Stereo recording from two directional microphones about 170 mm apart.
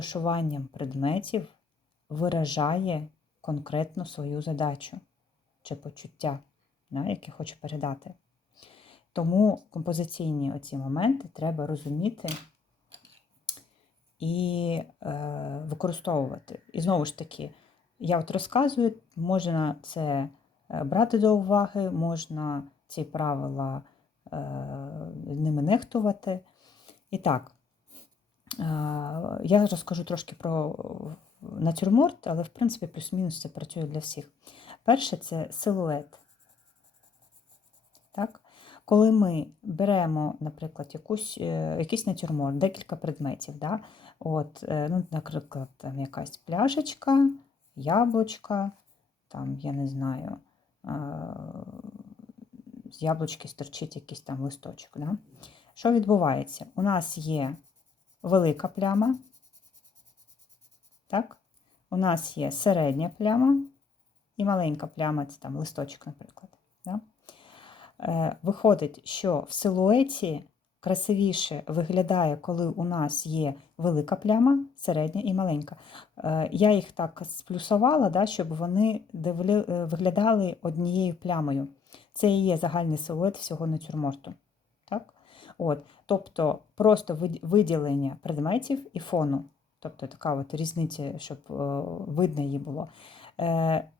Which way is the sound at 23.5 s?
25° left (ahead or behind).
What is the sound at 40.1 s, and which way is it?
Speech, 15° left (ahead or behind).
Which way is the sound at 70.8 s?
30° left (ahead or behind).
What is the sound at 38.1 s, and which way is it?
A woman's voice, 30° left (ahead or behind).